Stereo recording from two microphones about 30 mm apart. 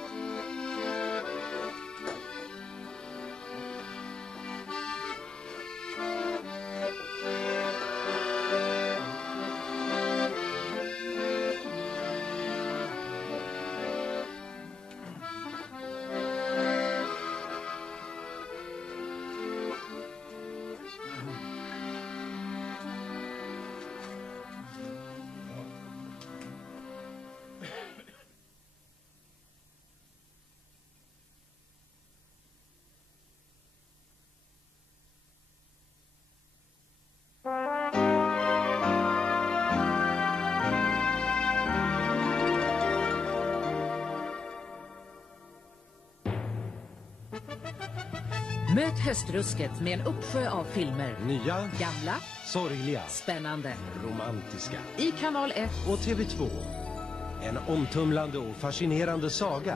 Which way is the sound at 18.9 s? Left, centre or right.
Left.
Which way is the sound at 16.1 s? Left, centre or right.
Left.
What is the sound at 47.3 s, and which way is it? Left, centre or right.
Speech, left.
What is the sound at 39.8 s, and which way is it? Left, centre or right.
Music, left.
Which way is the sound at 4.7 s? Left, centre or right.
Left.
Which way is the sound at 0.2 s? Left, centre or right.
Left.